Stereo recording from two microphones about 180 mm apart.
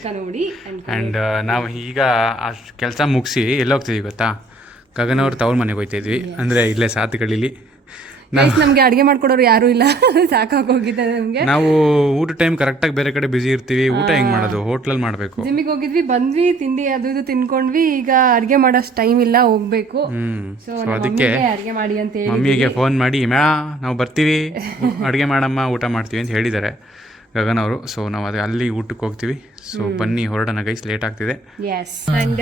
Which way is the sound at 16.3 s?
35° right (ahead or behind).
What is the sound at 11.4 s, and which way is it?
Mantra, centre (ahead or behind).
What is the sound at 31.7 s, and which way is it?
Speech, 60° right (ahead or behind).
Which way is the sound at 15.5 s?
55° right (ahead or behind).